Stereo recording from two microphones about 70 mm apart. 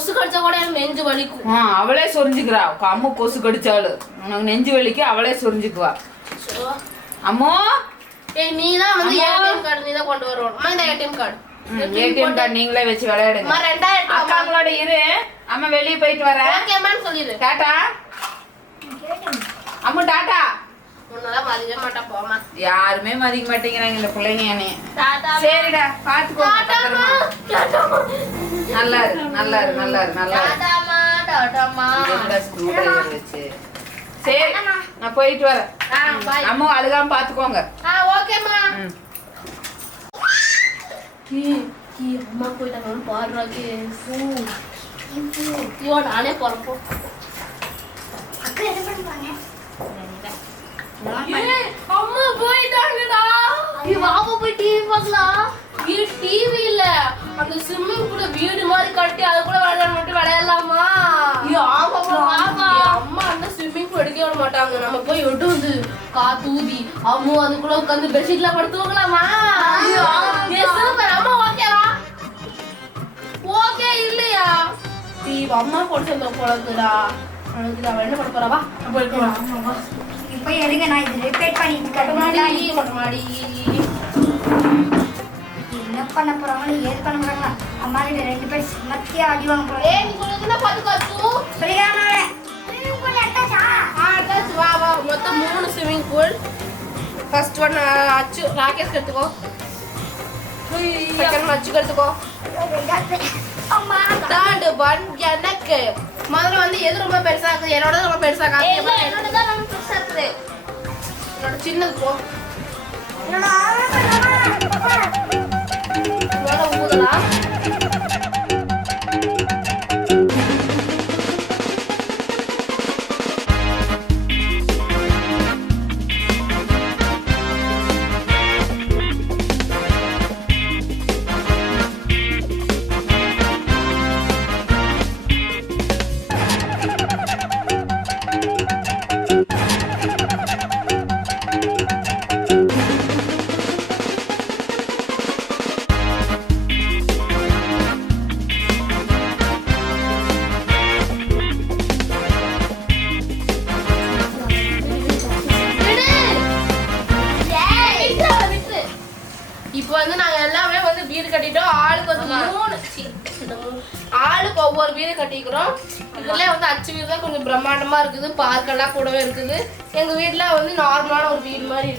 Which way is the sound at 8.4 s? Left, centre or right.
Centre.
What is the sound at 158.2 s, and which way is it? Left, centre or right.
Children playing, centre.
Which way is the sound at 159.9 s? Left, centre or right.
Centre.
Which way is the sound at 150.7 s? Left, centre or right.
Centre.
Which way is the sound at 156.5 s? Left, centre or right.
Centre.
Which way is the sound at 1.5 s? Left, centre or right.
Left.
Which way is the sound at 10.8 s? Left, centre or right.
Left.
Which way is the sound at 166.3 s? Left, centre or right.
Centre.